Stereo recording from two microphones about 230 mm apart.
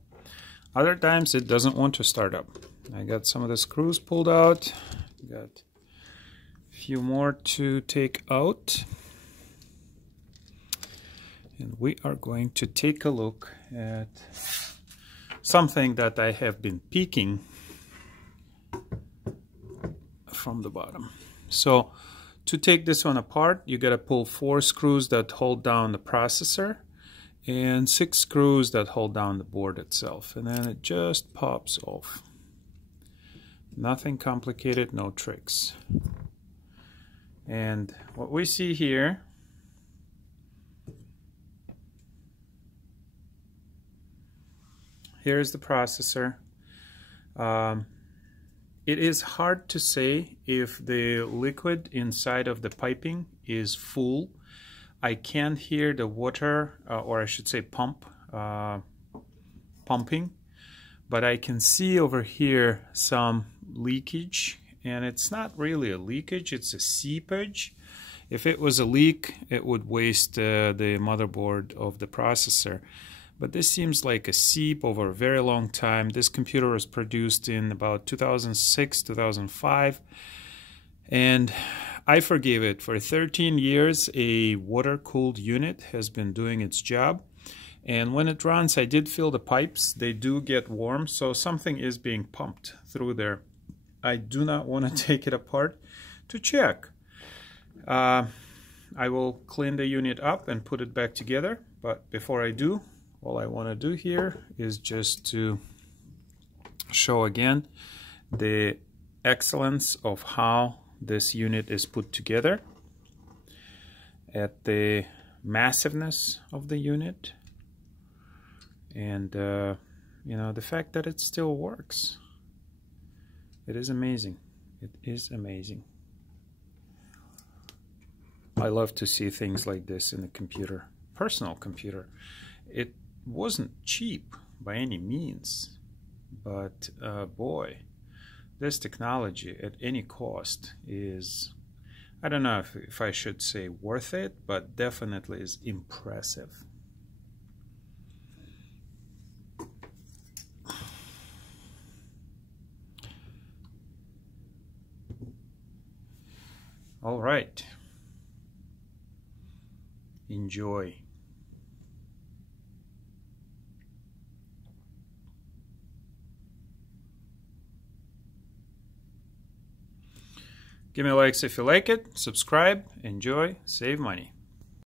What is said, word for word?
Other times it doesn't want to start up. I got some of the screws pulled out, got a few more to take out, and we are going to take a look at something that I have been peeking from the bottom. So to take this one apart, you got to pull four screws that hold down the processor and six screws that hold down the board itself, and then it just pops off. Nothing complicated, no tricks. And what we see here here's the processor. Um, it is hard to say if the liquid inside of the piping is full. I can hear the water, uh, or I should say pump, uh, pumping, but I can see over here some leakage, and it's not really a leakage, it's a seepage. If it was a leak, it would waste uh, the motherboard of the processor. But this seems like a seep over a very long time. This computer was produced in about two thousand six, two thousand five, and I forgave it. For thirteen years, a water-cooled unit has been doing its job. And when it runs, I did fill the pipes. They do get warm, so something is being pumped through there. I do not want to take it apart to check. Uh, I will clean the unit up and put it back together. But before I do, all I want to do here is just to show again the excellence of how this unit is put together, at the massiveness of the unit, and uh, you know, the fact that it still works. It is amazing. It is amazing. I love to see things like this in a computer, personal computer. It wasn't cheap by any means, but uh, boy, this technology at any cost is, I don't know if, if I should say worth it, but definitely is impressive. All right. Enjoy. Give me likes if you like it, subscribe, enjoy, save money.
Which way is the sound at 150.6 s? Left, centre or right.
Left.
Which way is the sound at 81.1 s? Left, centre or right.
Left.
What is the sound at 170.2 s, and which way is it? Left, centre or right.
Speech, centre.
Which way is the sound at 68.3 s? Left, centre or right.
Left.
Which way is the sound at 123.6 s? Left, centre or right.
Centre.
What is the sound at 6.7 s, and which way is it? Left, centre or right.
Speech, centre.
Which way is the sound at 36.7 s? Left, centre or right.
Centre.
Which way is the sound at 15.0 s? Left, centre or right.
Centre.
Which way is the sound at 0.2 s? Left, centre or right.
Centre.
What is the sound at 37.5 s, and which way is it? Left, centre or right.
Speech, centre.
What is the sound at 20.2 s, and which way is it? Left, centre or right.
Speech, left.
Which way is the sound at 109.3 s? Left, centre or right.
Centre.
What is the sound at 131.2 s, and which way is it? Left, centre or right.
Speech, centre.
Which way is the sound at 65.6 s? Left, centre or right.
Centre.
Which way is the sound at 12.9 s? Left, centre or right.
Centre.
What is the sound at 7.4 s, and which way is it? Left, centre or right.
Speech, left.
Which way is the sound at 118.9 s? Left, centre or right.
Centre.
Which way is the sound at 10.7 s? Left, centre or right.
Left.